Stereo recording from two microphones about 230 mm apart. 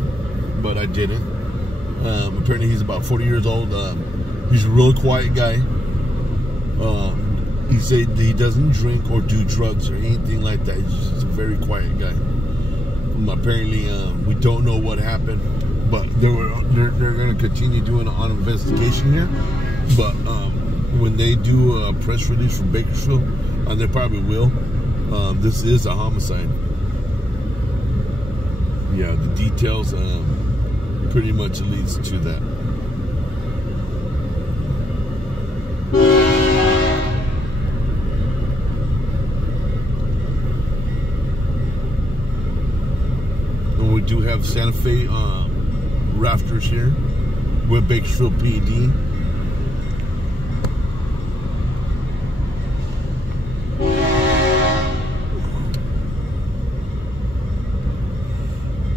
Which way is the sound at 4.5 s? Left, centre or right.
Centre.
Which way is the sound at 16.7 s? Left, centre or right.
Right.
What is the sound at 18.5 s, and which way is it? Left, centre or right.
Speech, centre.